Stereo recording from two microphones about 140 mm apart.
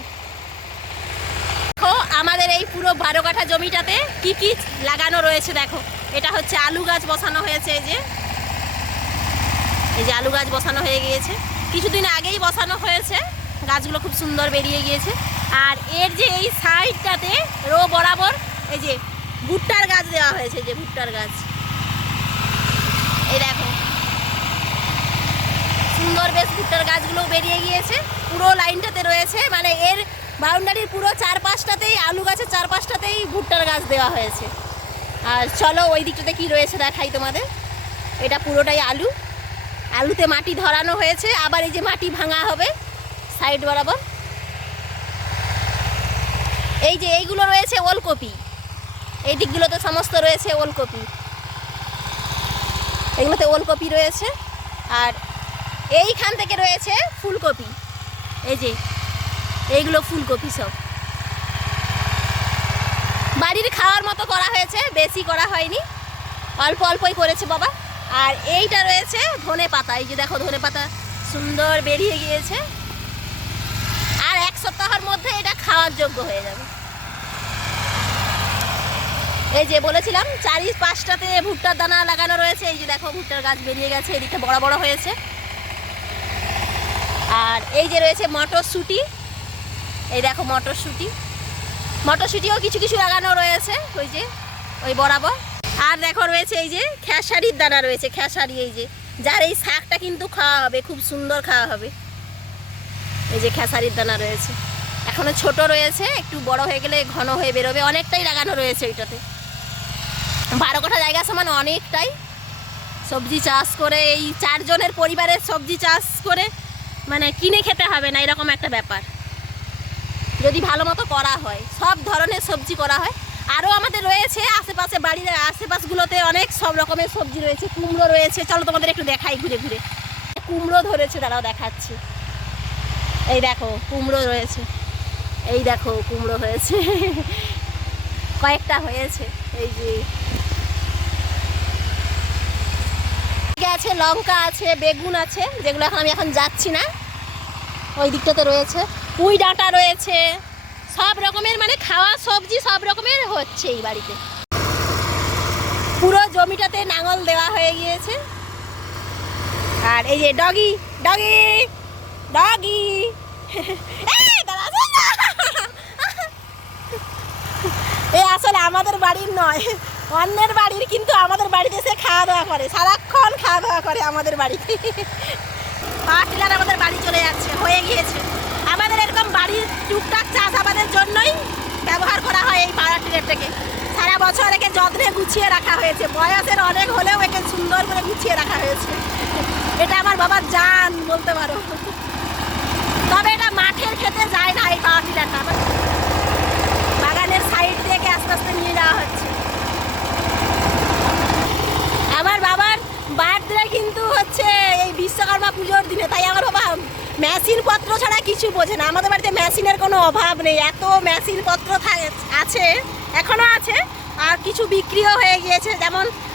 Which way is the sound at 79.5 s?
10° left (ahead or behind).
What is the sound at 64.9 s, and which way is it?
A woman's voice, 5° left (ahead or behind).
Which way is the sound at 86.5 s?
60° right (ahead or behind).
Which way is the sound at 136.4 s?
10° left (ahead or behind).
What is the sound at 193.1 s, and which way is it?
Vehicle, centre (ahead or behind).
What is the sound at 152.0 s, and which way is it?
Speech, centre (ahead or behind).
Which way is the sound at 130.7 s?
10° left (ahead or behind).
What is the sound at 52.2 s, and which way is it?
Vehicle, 40° right (ahead or behind).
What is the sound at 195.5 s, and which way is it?
Vehicle, 15° left (ahead or behind).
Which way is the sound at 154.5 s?
25° left (ahead or behind).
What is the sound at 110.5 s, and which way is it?
Speech, 10° left (ahead or behind).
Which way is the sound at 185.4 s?
10° left (ahead or behind).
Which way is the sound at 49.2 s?
10° left (ahead or behind).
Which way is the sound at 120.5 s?
10° left (ahead or behind).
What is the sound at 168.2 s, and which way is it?
A woman's voice, centre (ahead or behind).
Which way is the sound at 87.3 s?
10° right (ahead or behind).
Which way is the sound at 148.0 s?
20° right (ahead or behind).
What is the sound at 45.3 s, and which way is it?
Vehicle, 90° left.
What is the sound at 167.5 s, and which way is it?
Vehicle, 60° left (ahead or behind).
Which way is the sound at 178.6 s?
Centre (ahead or behind).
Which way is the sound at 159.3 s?
25° left (ahead or behind).